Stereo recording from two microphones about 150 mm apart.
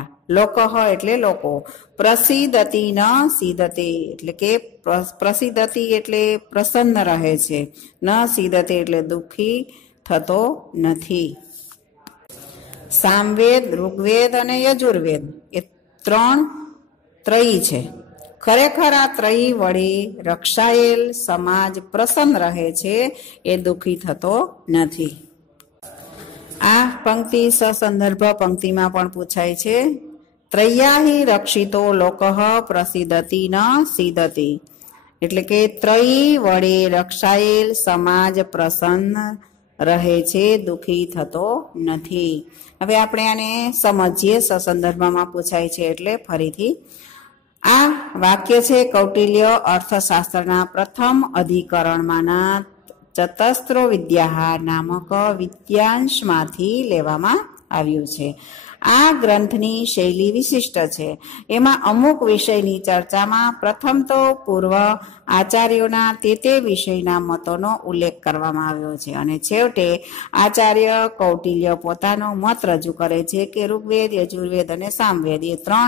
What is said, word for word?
લોકહ એટલે લોકો, પ્રસિદ્ધતિ ન સીદતે એટલે કે પ્રસિદ્ધતિ એટલે પ્રસન્ન રહે છે, ન સીદતે એટલે દુઃખી થતો નથી. સામવેદ, ઋગ્વેદ અને યજુર્વેદ એ ત્રણ ત્રયી છે. ખરેખર આ ત્રયી વડે રક્ષાયેલ સમાજ પ્રસન્ન રહે છે, એ દુઃખી થતો નથી. આ પંક્તિ સસંદર્ભ પંક્તિમાં પણ પૂછાય છે. ત્રય્યાહી રક્ષિતો લોકઃ પ્રસિદ્ધતિ ન સીદતિ એટલે કે ત્રયી વડે રક્ષાયેલ સમાજ પ્રસન્ન રહે છે, દુઃખી થતો નથી. હવે આપણે આને સમજીએ. સસંદર્ભમાં પૂછાય છે એટલે ફરીથી આ વાક્ય છે કૌટિલ્ય અર્થશાસ્ત્રના પ્રથમ અધિકરણમાંના ચતસ્ત્રો વિદ્યા નામક વિદ્યાંશમાંથી લેવામાં આવ્યું છે. આ ગ્રંથની શૈલી વિશિષ્ટ છે. એમાં અમુક વિષયની ચર્ચામાં પ્રથમ તો પૂર્વ આચાર્યોના તે તે વિષયના મતોનો ઉલ્લેખ કરવામાં આવ્યો છે અને છેવટે આચાર્ય કૌટિલ્ય પોતાનો મત રજૂ કરે છે કે ઋગ્વેદ, યજુર્વેદ અને સામવેદ એ ત્રણ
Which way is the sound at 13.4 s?
45° left (ahead or behind).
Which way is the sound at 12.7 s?
50° left (ahead or behind).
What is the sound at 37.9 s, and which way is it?
A woman's voice, 55° left (ahead or behind).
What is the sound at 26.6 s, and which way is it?
A woman's voice, 50° left (ahead or behind).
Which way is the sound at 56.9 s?
45° left (ahead or behind).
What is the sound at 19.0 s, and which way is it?
A woman's voice, 45° left (ahead or behind).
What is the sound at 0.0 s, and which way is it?
A man's voice, 45° left (ahead or behind).